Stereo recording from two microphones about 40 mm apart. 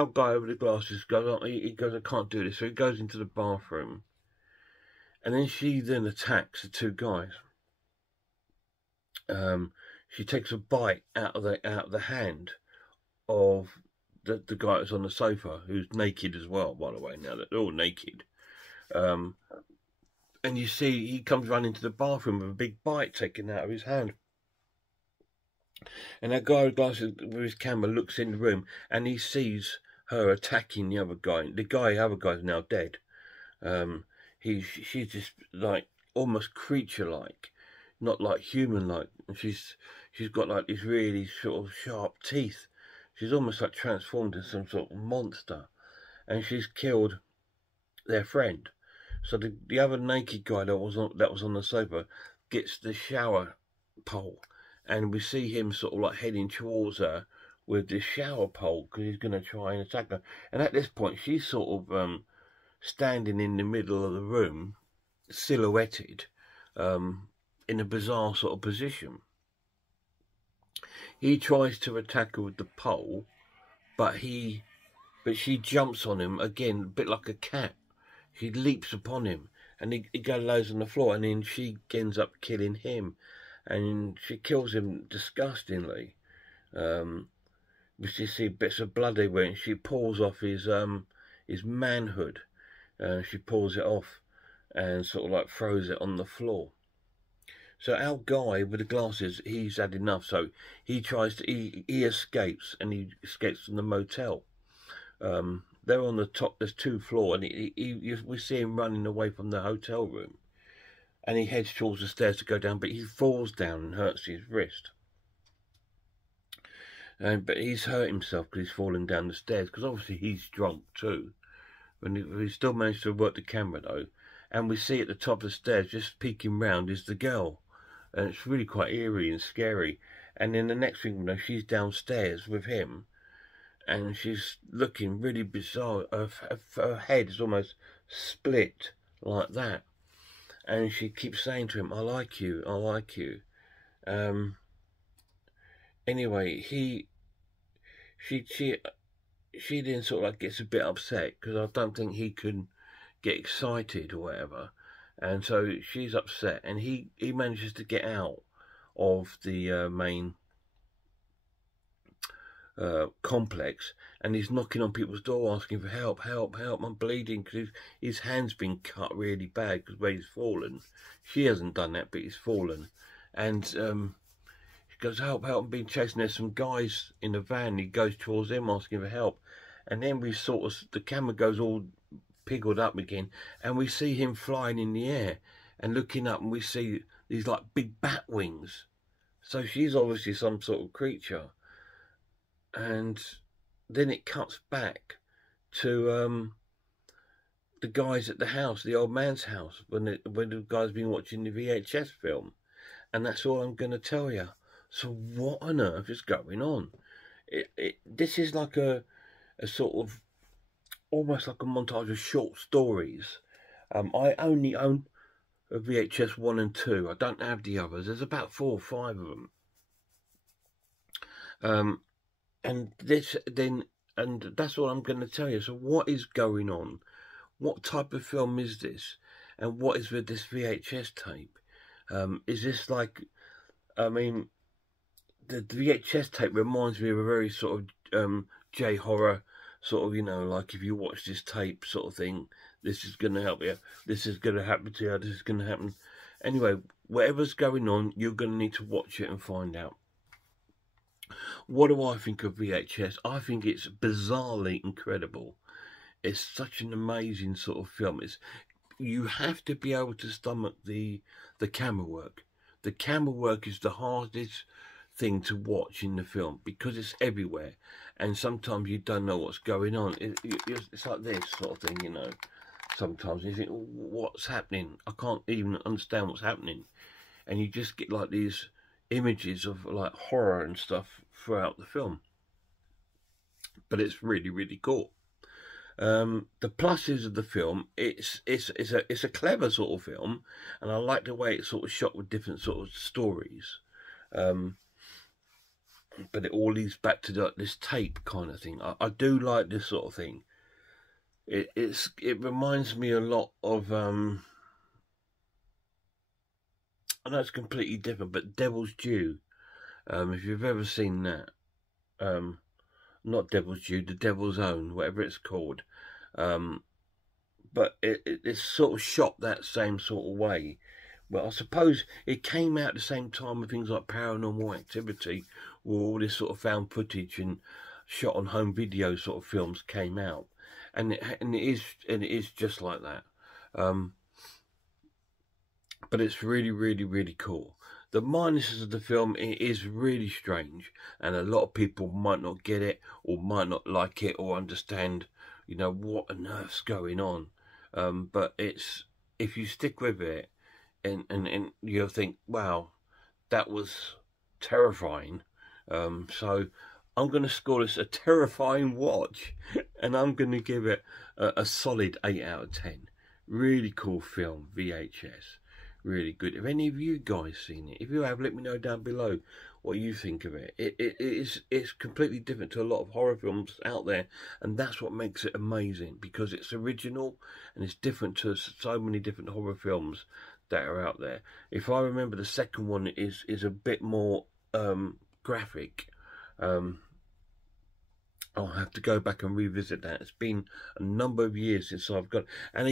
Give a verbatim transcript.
guy with the glasses goes, oh, he goes, I can't do this. So he goes into the bathroom. And then she then attacks the two guys. Um, she takes a bite out of the out of the hand of the the guy that's on the sofa, who's naked as well, by the way. Now that they're all naked, um, and you see he comes running to the bathroom with a big bite taken out of his hand. And that guy with glasses with his camera looks in the room and he sees her attacking the other guy. The guy, the other guy's now dead. Um, he's she's just like almost creature-like, not like human-like. And she's she's got like these really sort of sharp teeth. She's almost like transformed into some sort of monster, and she's killed their friend. So the the other naked guy that was on that was on the sofa gets the shower pole. And we see him sort of like heading towards her with this shower pole because he's going to try and attack her. And at this point, she's sort of um, standing in the middle of the room, silhouetted, um, in a bizarre sort of position. He tries to attack her with the pole, but he, but she jumps on him again, a bit like a cat. She leaps upon him, and he, he goes lows on the floor, and then she ends up killing him. And she kills him disgustingly. Um, we see bits of blood everywhere, and she pulls off his um his manhood. Uh, she pulls it off and sort of like throws it on the floor. So our guy with the glasses, he's had enough. So he tries to he he escapes, and he escapes from the motel. Um, they're on the top. There's two floors, and he, he, he we see him running away from the hotel room. And he heads towards the stairs to go down, but he falls down and hurts his wrist. And but he's hurt himself because he's fallen down the stairs, because obviously he's drunk too. And he, he still managed to work the camera though. And we see at the top of the stairs, just peeking round, is the girl. And it's really quite eerie and scary. And then the next thing we know, she's downstairs with him. And she's looking really bizarre. Her, her, her head is almost split like that. And she keeps saying to him, I like you, I like you. Um, anyway, he, she, she, she then sort of like gets a bit upset because I don't think he can get excited or whatever. And so she's upset, and he, he manages to get out of the uh, main uh, complex, and he's knocking on people's door asking for help, help, help, I'm bleeding, because his, his hand's been cut really bad because where he's fallen. She hasn't done that, but he's fallen. And um, he goes, help, help, I'm being chased. And there's some guys in the van. He goes towards them asking for help. And then we sort of, the camera goes all piggled up again, and we see him flying in the air and looking up, and we see these like big bat wings. So she's obviously some sort of creature. And then it cuts back to um, the guys at the house, the old man's house, when the, when the guy's been watching the V H S film. And that's all I'm going to tell you. So what on earth is going on? It, it, this is like a, a sort of, almost like a montage of short stories. Um, I only own a V H S one and two. I don't have the others. There's about four or five of them. Um, and this then, and that's all I'm going to tell you. So what is going on? What type of film is this? And what is with this V H S tape? Um, is this like, I mean, the, the V H S tape reminds me of a very sort of um, J-horror, sort of, you know, like if you watch this tape sort of thing, this is going to help you, this is going to happen to you, this is going to happen. Anyway, whatever's going on, you're going to need to watch it and find out. What do I think of V H S? I think it's bizarrely incredible. It's such an amazing sort of film. It's, you have to be able to stomach the the camera work. The camera work is the hardest thing to watch in the film because it's everywhere, and sometimes you don't know what's going on. It, it, it's like this sort of thing, you know. Sometimes you think, what's happening? I can't even understand what's happening, and you just get like these images of like horror and stuff throughout the film. But it's really, really cool. Um, the pluses of the film, it's it's it's a it's a clever sort of film, and I like the way it's sort of shot with different sort of stories. Um, but it all leads back to the, this tape kind of thing. I, I do like this sort of thing. It it's it reminds me a lot of um, I know it's completely different, but Devil's Due. Um, if you've ever seen that, um. Not Devil's Due, The Devil's Own, whatever it's called. Um, but it, it, it's sort of shot that same sort of way. Well, I suppose it came out at the same time with things like Paranormal Activity, where all this sort of found footage and shot on home video sort of films came out. And it, and it is and it is just like that. Um, but it's really, really, really cool. The minuses of the film, it is really strange, and a lot of people might not get it, or might not like it, or understand, you know, what on earth's going on. Um, but it's, if you stick with it, and, and, and you'll think, wow, that was terrifying. Um, so I'm going to score this a terrifying watch, and I'm going to give it a, a solid eight out of ten. Really cool film, V H S. Really good. Have any of you guys seen it? If you have, let me know down below what you think of it. It, it, it is it's completely different to a lot of horror films out there, and that's what makes it amazing, because it's original and it's different to so many different horror films that are out there. If I remember, the second one is is a bit more um, graphic. Um, I'll have to go back and revisit that. It's been a number of years since I've got, and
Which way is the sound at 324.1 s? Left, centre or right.
Centre.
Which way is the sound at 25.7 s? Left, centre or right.
Centre.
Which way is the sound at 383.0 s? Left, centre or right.
Centre.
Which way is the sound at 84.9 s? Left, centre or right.
Right.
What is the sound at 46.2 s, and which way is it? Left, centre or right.
Speech, right.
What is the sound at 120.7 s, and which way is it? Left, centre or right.
Speech, centre.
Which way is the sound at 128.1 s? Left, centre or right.
Right.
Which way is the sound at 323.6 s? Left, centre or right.
Right.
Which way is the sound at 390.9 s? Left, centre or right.
Centre.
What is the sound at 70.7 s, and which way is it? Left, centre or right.
Speech, centre.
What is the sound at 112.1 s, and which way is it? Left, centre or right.
Speech, centre.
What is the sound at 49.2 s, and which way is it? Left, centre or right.
Speech, right.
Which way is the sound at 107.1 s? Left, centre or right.
Centre.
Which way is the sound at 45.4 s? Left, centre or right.
Right.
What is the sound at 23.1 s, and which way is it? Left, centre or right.
Speech, right.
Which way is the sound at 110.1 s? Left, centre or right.
Left.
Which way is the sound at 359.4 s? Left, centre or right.
Centre.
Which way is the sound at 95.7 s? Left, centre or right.
Centre.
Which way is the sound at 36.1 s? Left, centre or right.
Centre.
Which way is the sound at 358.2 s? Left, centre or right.
Centre.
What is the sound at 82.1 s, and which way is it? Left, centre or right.
Speech, centre.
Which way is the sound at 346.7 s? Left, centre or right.
Centre.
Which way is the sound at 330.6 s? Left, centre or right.
Centre.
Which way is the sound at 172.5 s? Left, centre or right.
Centre.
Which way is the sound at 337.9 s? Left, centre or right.
Centre.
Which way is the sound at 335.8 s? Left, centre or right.
Centre.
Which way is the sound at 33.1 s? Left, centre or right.
Right.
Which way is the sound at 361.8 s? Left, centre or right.
Right.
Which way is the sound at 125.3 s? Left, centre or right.
Right.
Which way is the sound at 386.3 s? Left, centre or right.
Right.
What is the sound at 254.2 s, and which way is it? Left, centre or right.
Speech, centre.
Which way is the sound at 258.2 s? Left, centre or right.
Centre.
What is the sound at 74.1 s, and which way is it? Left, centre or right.
Speech, centre.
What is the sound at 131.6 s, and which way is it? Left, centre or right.
Speech, centre.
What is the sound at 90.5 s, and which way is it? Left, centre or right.
Speech, right.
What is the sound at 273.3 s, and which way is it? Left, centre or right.
Speech, right.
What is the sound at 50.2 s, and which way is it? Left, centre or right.
Speech, centre.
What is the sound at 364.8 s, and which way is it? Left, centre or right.
Speech, right.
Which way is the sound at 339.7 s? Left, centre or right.
Centre.